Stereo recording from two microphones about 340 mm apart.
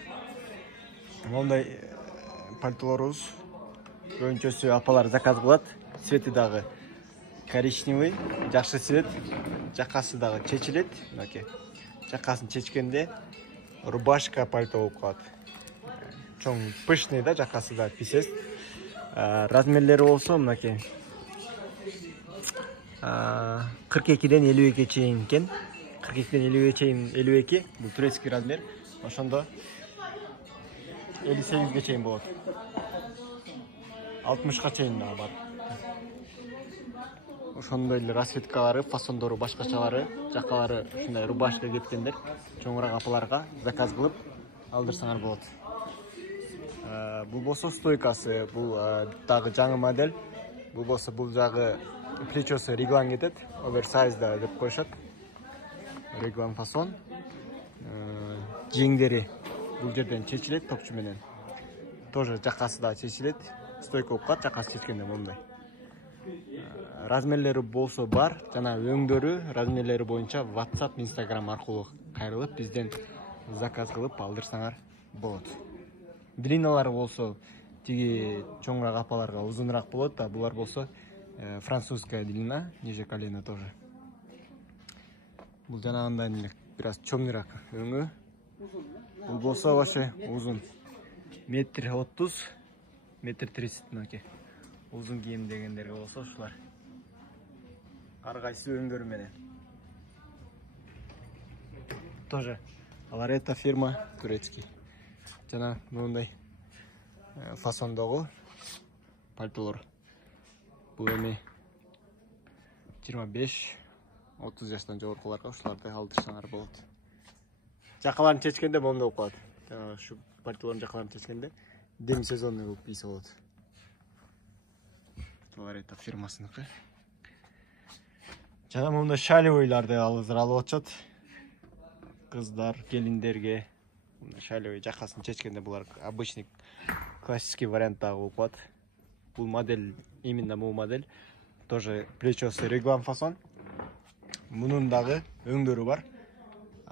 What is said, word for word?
Мондай пальтолорубуз көбүнчөсү апалар заказ кылат. Цвети дагы коричневый, жакшы цвет. Жакасы дагы чечилет. Мынакей. Жакасын чечкенде рубашка пальто болуп калат. Чоң пышный да, жакасы да писес. Размерлери болсо мынакей. кырк экиден элүү экиге чейин экен. кырк экиден элүүгө чейин элүү эки. Бул турецкий размер. Ошондо элүү сегизге чейин болот. алтымышка чейин да бар. Ошондой эле расцветкалары, фасондору башкачалары, жакалары ушундай рубашка кеткендер. Чоңураак апаларга заказ кылып алдырсаңар болот. Бул болсо стойкасы, бул дагы жаңы модель. Бул болсо бул жагы плечосу реглан кетет, оверсайз да деп коюшат. Реглан фасон. Жеңдери бул жерден чечилет токчу менен. Тоже жакасы да чечилет. Стойка болуп калат, жакасы чечкенде мондай. Размерлери болсо бар, жана өңдөрү размерлери боюнча WhatsApp, Instagram аркылуу кайрылып бизден заказ кылып алдырсаңар болот. Длиналары болсо тиги чоңураак апаларга узунураак болот, а булар болсо французская длина, ниже колена тоже. Бул жанагындан эле бир аз чоңураак өңү. Бул болсо вообще узун. метр отуз, метр тридцать мынакей. Узун кийим дегендерге болсо ушулар. Ар кайсы өңдөрү менен. Тоже Ларета фирма турецкий. Жана мындай фасондогу пальтолор. Бул эми жыйырма беш отуз жаштан жогоркуларга ушуларды алдырсаңар болот. Жакаларын чечкенде мондай болуп калат. Жана ушу пальтолордун жакаларын чечкенде дем сезонный болуп кийсе болот. Ларета фирмасыныкы. Жана мондай шалевойларды алып атышат. Кыздар, келиндерге шалевой жакасын чечкенде булар обычный классический варианттагы болуп калат. Бул модель, именно бул модель тоже плечосы реглан фасон. Мунун дагы өңдөрү бар.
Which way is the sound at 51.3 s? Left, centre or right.
Centre.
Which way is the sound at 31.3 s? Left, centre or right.
Centre.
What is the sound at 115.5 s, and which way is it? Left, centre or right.
A man's voice, centre.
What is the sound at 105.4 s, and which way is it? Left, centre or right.
Speech, centre.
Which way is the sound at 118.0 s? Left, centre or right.
Centre.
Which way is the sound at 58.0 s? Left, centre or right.
Centre.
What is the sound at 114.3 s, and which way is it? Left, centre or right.
Speech, left.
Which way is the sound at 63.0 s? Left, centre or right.
Centre.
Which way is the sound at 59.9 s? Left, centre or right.
Centre.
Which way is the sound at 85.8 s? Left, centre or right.
Centre.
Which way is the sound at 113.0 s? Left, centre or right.
Centre.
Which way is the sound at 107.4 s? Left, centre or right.
Centre.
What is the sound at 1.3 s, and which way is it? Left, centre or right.
Speech, centre.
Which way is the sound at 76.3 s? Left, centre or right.
Centre.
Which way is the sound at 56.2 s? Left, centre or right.
Centre.